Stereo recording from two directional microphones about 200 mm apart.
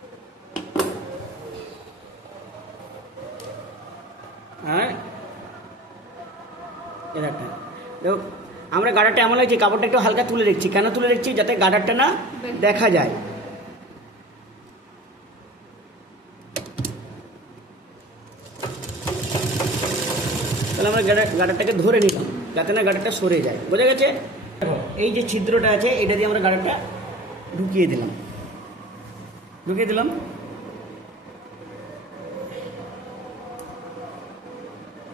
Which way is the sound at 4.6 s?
50° right (ahead or behind).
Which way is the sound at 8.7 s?
60° right (ahead or behind).